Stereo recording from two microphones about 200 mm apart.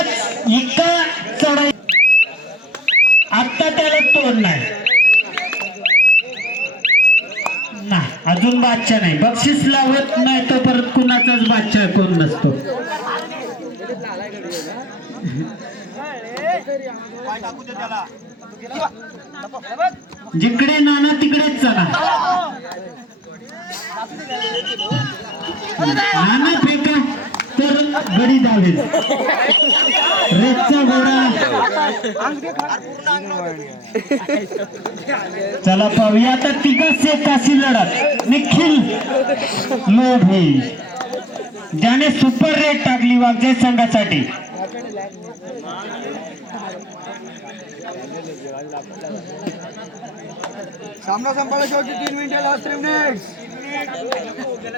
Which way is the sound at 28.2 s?
60° left (ahead or behind).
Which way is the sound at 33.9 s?
50° right (ahead or behind).